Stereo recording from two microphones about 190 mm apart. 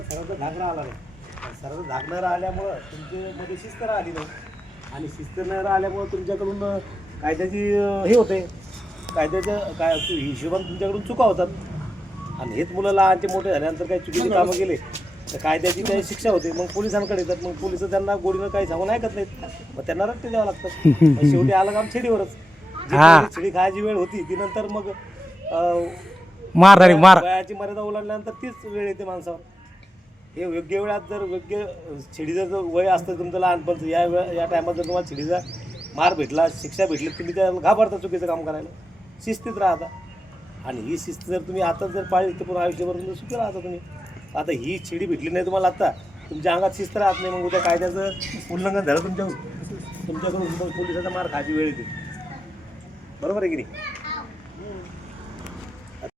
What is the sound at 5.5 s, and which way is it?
Speech, 10° right (ahead or behind).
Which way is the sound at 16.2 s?
Centre (ahead or behind).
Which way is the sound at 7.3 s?
10° right (ahead or behind).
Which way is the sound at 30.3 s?
5° right (ahead or behind).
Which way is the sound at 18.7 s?
Centre (ahead or behind).